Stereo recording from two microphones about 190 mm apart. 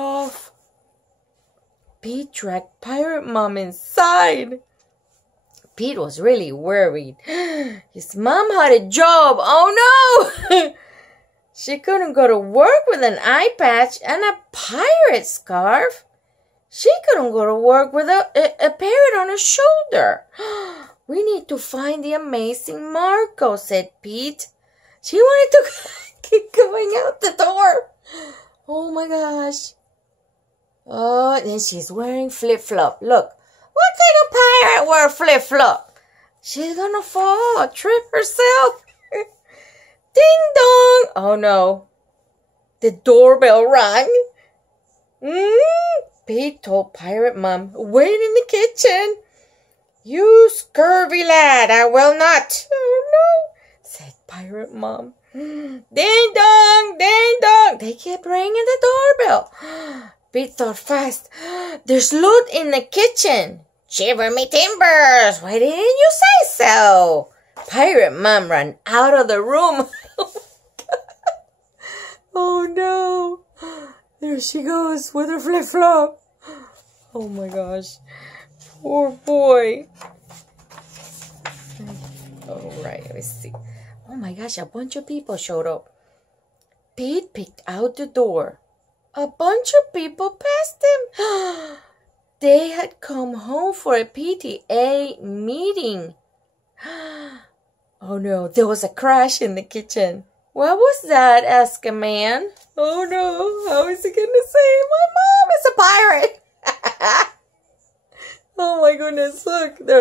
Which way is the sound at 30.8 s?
20° right (ahead or behind).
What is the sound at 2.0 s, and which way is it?
Speech, 5° left (ahead or behind).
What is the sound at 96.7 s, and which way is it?
Gasp, centre (ahead or behind).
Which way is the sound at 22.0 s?
Centre (ahead or behind).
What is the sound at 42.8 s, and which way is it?
A woman's voice, centre (ahead or behind).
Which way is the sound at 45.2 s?
Centre (ahead or behind).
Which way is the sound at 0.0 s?
Centre (ahead or behind).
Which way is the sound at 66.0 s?
Centre (ahead or behind).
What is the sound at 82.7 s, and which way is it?
Speech, centre (ahead or behind).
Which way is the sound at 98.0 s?
Centre (ahead or behind).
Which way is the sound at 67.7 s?
Centre (ahead or behind).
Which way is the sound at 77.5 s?
Centre (ahead or behind).